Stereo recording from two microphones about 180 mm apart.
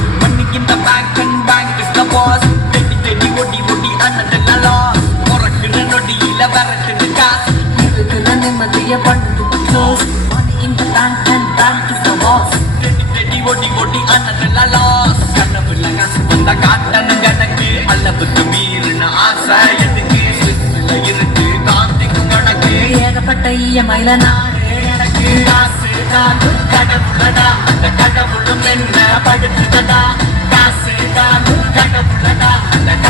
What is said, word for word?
Money in the bank and bank is the boss. Teddy teddy odi odi anadalla loss. Morakira nodi ila varattu kaas. Nidukula nimadiya pandu close. Money in the bank and bank is the boss. Teddy teddy odi odi anadalla loss. Kanavula kasu vanda kaatanu ganakku allavukku meerina aasa edukku swissla irukku kaanthikku ganakku egapatta iyamaila naane enakku kaasu kaadu kadavulada and kadavulum enna paduthuda kaasu kaadu kadavulada and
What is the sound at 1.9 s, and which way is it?
Music, 25° left (ahead or behind).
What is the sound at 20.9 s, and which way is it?
Music, 30° left (ahead or behind).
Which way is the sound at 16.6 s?
30° left (ahead or behind).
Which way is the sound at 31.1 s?
30° left (ahead or behind).